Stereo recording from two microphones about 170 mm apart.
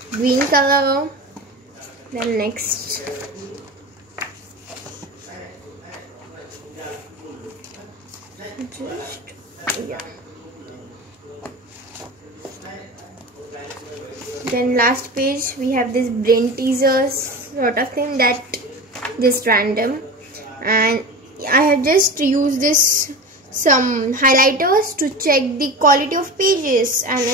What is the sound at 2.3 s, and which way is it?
A child's voice, 60° right (ahead or behind).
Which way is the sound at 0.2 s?
60° right (ahead or behind).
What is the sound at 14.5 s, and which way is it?
A woman's voice, 60° right (ahead or behind).